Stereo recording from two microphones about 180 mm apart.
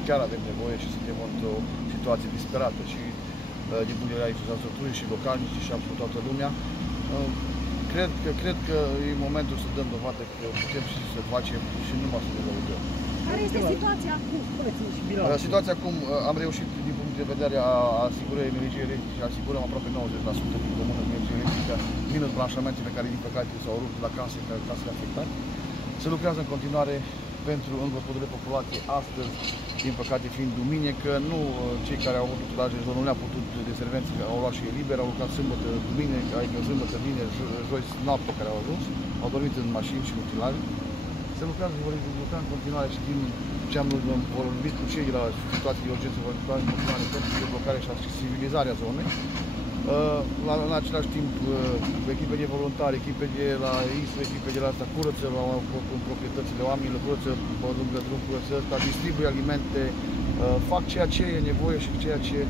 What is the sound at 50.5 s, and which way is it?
Speech, 10° left (ahead or behind).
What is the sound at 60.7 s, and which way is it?
Speech, centre (ahead or behind).